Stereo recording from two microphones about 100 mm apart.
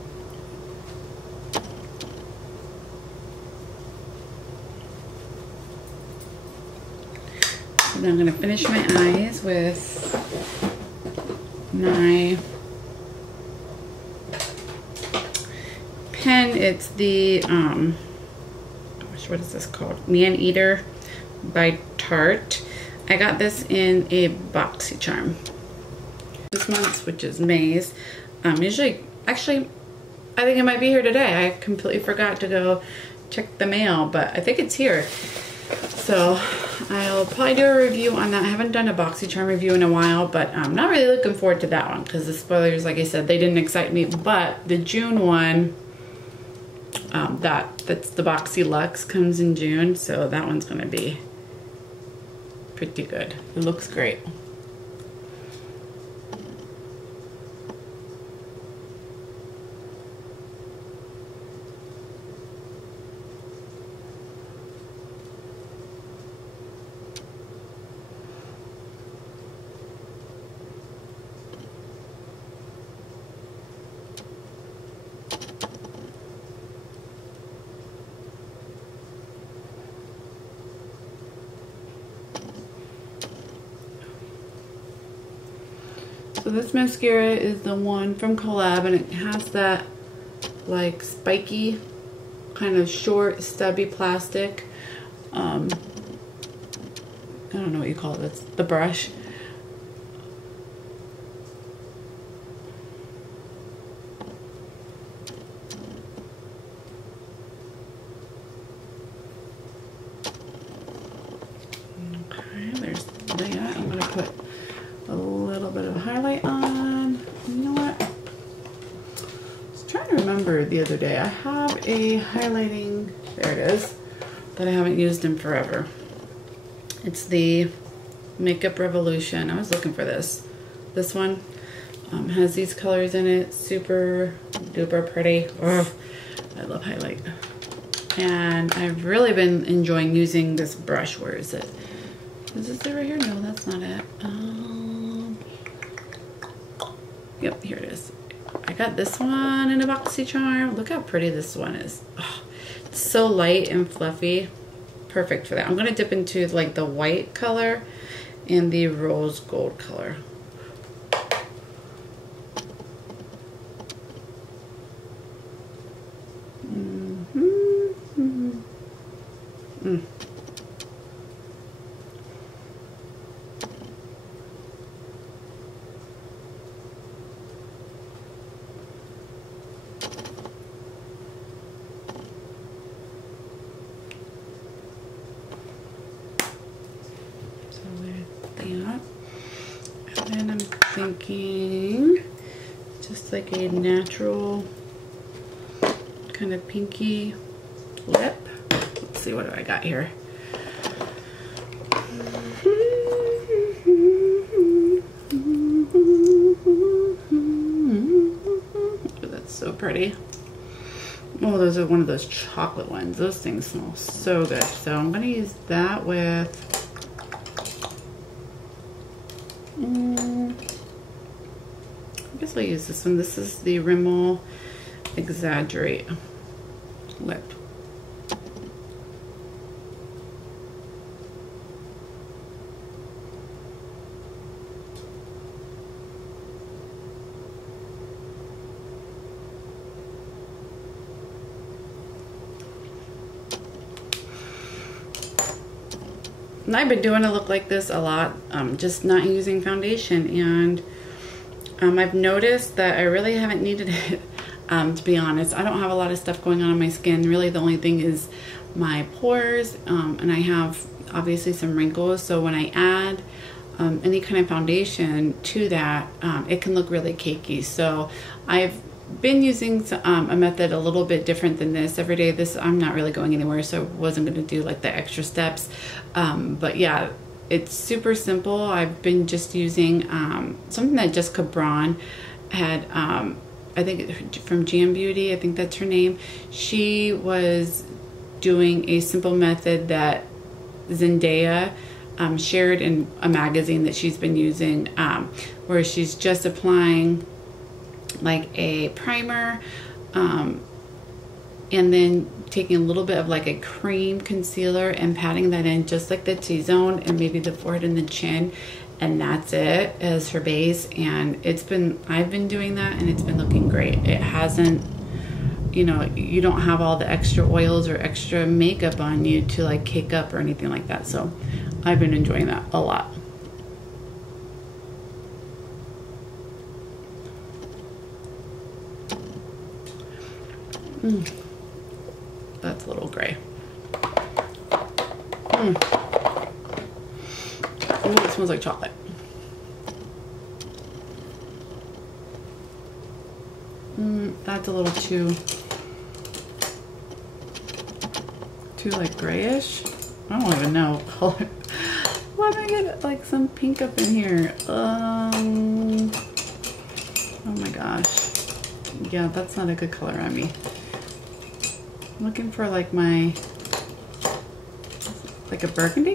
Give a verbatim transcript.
And I'm going to finish my eyes with my pen. It's the, um, gosh, what is this called? Maneater by Tarte. I got this in a BoxyCharm. This month, which is May's. Um, usually, actually, I think it might be here today. I completely forgot to go check the mail, but I think it's here. So I'll probably do a review on that. I haven't done a BoxyCharm review in a while, but I'm not really looking forward to that one because the spoilers, like I said, they didn't excite me. But the June one, um, that that's the Boxy Luxe, comes in June, so that one's gonna be pretty good. It looks great. So this mascara is the one from Collab, and it has that like spiky kind of short stubby plastic. Um, I don't know what you call it. It's the brush. Okay, there's that. I'm gonna put a little bit of highlight on. You know what? I was trying to remember the other day. I have a highlighting, there it is, that I haven't used in forever. It's the Makeup Revolution. I was looking for this. This one um, has these colors in it. Super duper pretty. Ugh, I love highlight. And I've really been enjoying using this brush. Where is it? Is this it right here? No, that's not it. Um, yep, here it is. I got this one in a BoxyCharm. Look how pretty this one is. Oh, it's so light and fluffy. Perfect for that. I'm gonna dip into like the white color and the rose gold color. Mm-hmm. Mm-hmm. Mm. So there's that. And then I'm thinking just like a natural kind of pinky lip. Let's see, what do I got here? Oh, that's so pretty. Oh, those are one of those chocolate ones. Those things smell so good. So I'm going to use that with mm, I guess I'll use this one. This is the Rimmel Exaggerate lip. And I've been doing a look like this a lot, um, just not using foundation, and um, I've noticed that I really haven't needed it, um, to be honest. I don't have a lot of stuff going on in my skin. Really the only thing is my pores, um, and I have obviously some wrinkles, so when I add um, any kind of foundation to that, um, it can look really cakey. So I've been using um, a method a little bit different than this. Every day this, I'm not really going anywhere, so I wasn't going to do like the extra steps, um, but yeah, it's super simple. I've been just using um, something that Jessica Braun had, um, I think from G M Beauty, I think that's her name. She was doing a simple method that Zendaya um, shared in a magazine that she's been using, um, where she's just applying like a primer, um, and then taking a little bit of like a cream concealer and patting that in just like the T-zone and maybe the forehead and the chin, and that's it as her base. And it's been, I've been doing that and it's been looking great. It hasn't, you know, you don't have all the extra oils or extra makeup on you to like cake up or anything like that. So I've been enjoying that a lot. Mm. That's a little gray. Mm. Oh, it smells like chocolate. Mm, that's a little too, too like grayish. I don't even know color. Let me get like some pink up in here. Um. Oh my gosh. Yeah, that's not a good color on me. I'm looking for like my, like a burgundy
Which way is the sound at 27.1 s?
5° left (ahead or behind).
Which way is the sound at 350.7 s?
25° left (ahead or behind).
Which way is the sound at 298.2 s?
5° left (ahead or behind).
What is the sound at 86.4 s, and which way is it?
Speech, 15° left (ahead or behind).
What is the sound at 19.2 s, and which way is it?
Speech, 5° left (ahead or behind).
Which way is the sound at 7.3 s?
10° right (ahead or behind).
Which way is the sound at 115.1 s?
15° left (ahead or behind).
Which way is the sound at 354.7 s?
15° left (ahead or behind).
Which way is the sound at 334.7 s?
45° left (ahead or behind).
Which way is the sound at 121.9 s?
30° left (ahead or behind).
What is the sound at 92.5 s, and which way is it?
A woman's voice, 10° left (ahead or behind).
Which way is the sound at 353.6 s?
20° left (ahead or behind).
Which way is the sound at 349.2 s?
25° left (ahead or behind).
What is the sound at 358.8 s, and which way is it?
Speech, 25° left (ahead or behind).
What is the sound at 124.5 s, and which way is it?
Speech, 5° left (ahead or behind).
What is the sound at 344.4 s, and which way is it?
Speech, 15° left (ahead or behind).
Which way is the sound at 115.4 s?
20° left (ahead or behind).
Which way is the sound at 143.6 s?
5° right (ahead or behind).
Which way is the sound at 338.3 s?
5° left (ahead or behind).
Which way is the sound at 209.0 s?
5° left (ahead or behind).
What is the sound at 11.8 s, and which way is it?
Speech, 10° right (ahead or behind).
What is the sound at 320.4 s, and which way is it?
Speech, 5° left (ahead or behind).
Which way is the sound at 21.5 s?
5° left (ahead or behind).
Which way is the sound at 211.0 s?
5° left (ahead or behind).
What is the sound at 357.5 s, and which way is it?
Keys jangling, 15° left (ahead or behind).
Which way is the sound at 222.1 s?
10° left (ahead or behind).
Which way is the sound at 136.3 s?
5° right (ahead or behind).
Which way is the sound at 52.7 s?
5° left (ahead or behind).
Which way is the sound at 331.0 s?
10° left (ahead or behind).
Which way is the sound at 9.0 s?
15° right (ahead or behind).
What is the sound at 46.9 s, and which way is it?
Speech, 5° left (ahead or behind).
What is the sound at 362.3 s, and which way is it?
Speech, 20° left (ahead or behind).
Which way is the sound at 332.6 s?
5° left (ahead or behind).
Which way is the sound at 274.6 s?
5° left (ahead or behind).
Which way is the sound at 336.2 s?
60° left (ahead or behind).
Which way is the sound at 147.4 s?
Centre (ahead or behind).